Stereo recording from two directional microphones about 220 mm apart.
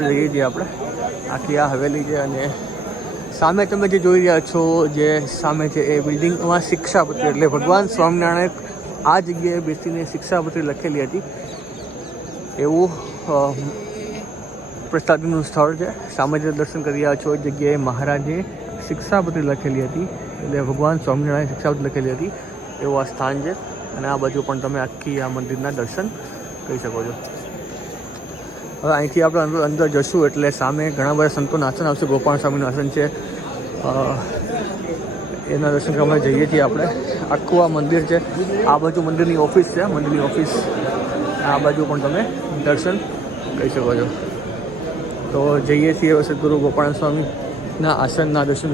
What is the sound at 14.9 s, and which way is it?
Speech, 10° left (ahead or behind).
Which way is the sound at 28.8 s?
15° left (ahead or behind).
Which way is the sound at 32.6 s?
10° left (ahead or behind).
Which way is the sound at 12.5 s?
15° left (ahead or behind).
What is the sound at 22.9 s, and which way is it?
Speech, 5° left (ahead or behind).